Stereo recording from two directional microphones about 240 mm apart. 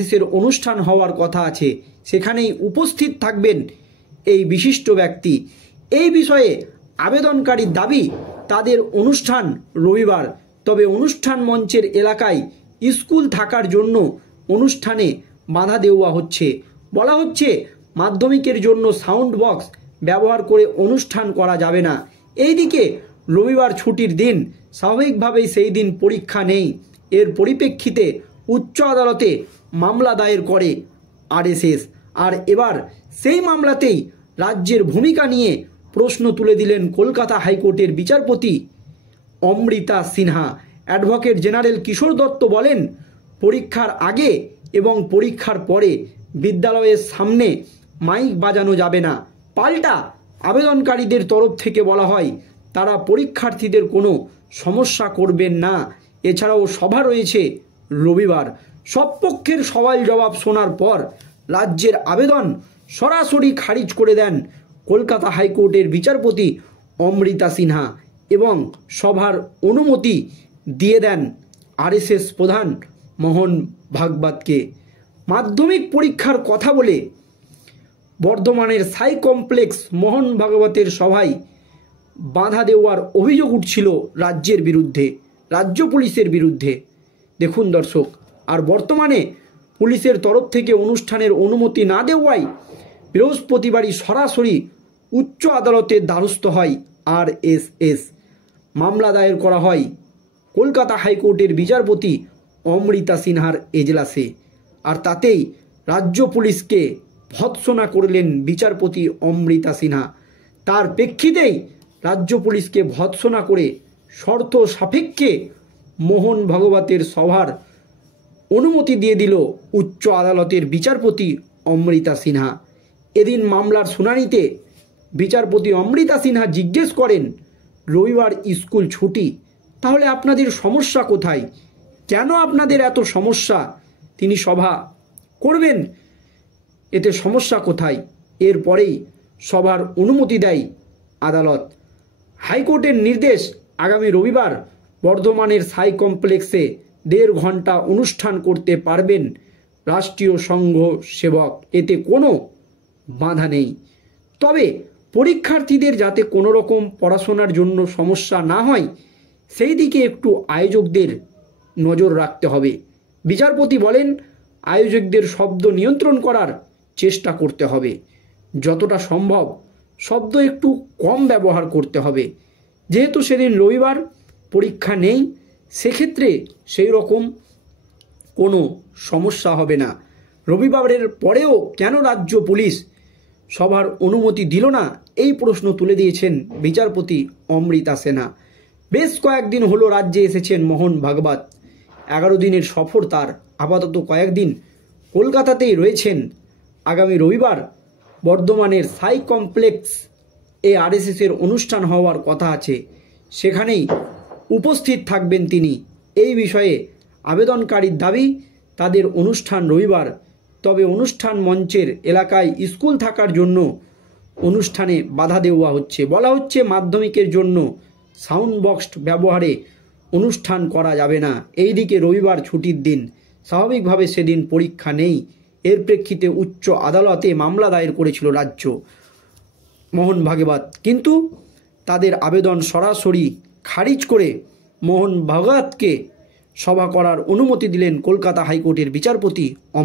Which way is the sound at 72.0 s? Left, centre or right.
Right.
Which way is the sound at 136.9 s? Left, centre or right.
Right.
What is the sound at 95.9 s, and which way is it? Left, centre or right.
A man's voice, right.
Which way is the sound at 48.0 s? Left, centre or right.
Right.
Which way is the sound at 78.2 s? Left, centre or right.
Right.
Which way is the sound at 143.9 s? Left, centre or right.
Right.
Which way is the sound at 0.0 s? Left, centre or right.
Right.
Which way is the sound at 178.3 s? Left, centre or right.
Right.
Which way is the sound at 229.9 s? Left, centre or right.
Right.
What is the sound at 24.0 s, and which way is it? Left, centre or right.
Speech, right.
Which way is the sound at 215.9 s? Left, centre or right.
Right.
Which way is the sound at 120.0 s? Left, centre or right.
Right.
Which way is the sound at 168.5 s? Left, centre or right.
Right.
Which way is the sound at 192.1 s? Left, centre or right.
Right.